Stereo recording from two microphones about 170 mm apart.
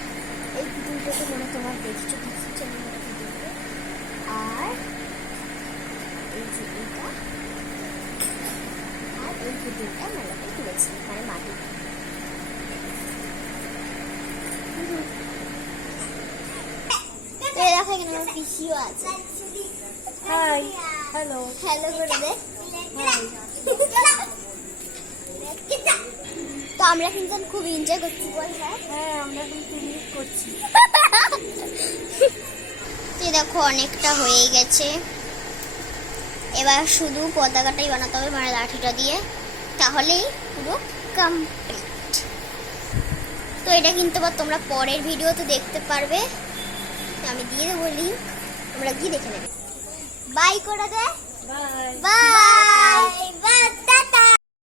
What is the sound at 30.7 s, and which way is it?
Speech, 10° right (ahead or behind).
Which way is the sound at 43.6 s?
10° left (ahead or behind).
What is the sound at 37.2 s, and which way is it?
A woman's voice, 15° right (ahead or behind).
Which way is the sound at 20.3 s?
15° left (ahead or behind).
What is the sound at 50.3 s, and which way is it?
A woman's voice, centre (ahead or behind).